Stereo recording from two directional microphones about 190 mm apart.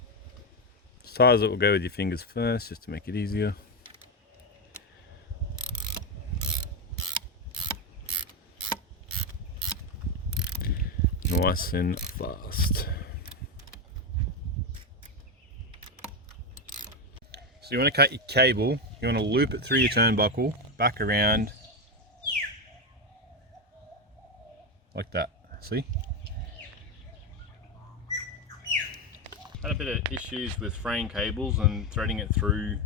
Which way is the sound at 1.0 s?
55° left (ahead or behind).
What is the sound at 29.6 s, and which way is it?
Speech, 5° right (ahead or behind).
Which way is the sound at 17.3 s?
60° right (ahead or behind).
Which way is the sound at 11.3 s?
50° left (ahead or behind).